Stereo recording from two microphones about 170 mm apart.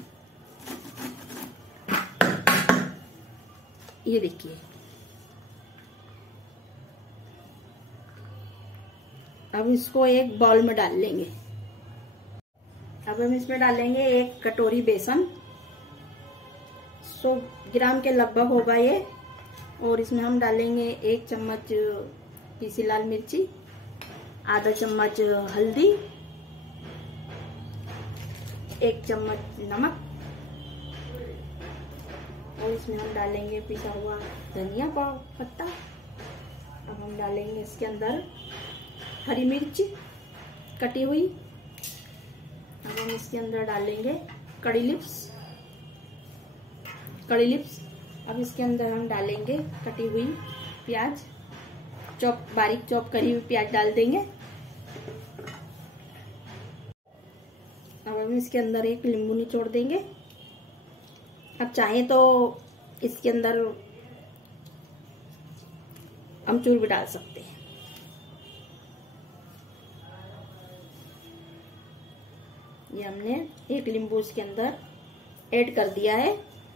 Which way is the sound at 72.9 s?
45° left (ahead or behind).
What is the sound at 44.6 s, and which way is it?
A woman's voice, 80° left.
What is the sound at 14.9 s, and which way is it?
A woman's voice, 60° left (ahead or behind).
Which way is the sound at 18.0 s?
60° left (ahead or behind).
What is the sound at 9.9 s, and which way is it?
A woman's voice, 50° left (ahead or behind).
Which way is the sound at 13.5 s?
75° left (ahead or behind).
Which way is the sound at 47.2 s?
50° left (ahead or behind).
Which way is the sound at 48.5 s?
50° left (ahead or behind).